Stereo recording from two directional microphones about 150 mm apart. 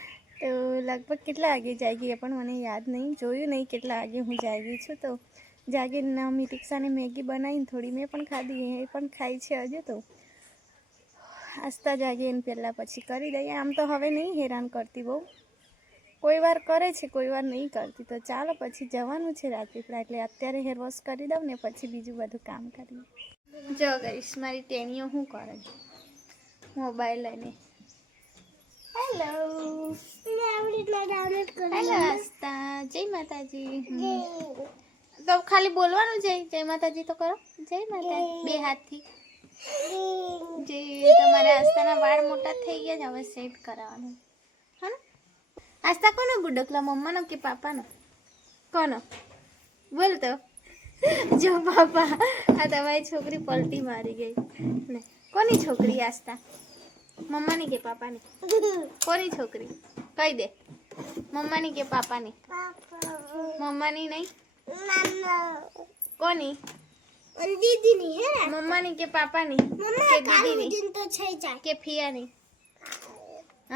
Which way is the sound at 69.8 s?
65° right (ahead or behind).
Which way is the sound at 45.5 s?
15° right (ahead or behind).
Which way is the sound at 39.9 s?
15° right (ahead or behind).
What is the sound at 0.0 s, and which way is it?
A woman's voice, 20° right (ahead or behind).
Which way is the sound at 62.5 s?
35° right (ahead or behind).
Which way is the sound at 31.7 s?
Centre (ahead or behind).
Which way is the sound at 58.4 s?
40° right (ahead or behind).